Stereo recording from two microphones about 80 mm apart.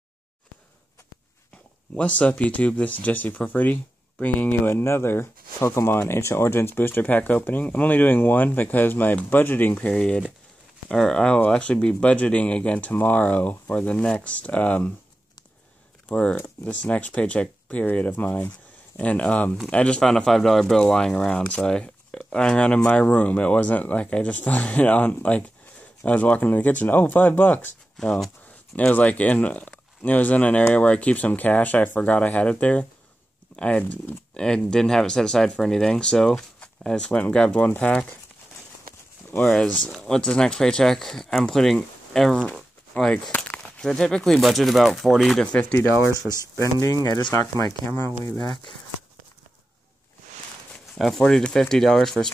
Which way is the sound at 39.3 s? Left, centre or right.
Left.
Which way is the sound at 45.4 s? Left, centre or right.
Centre.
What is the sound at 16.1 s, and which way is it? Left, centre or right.
Speech, centre.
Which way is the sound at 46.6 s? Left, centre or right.
Left.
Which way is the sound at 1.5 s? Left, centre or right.
Centre.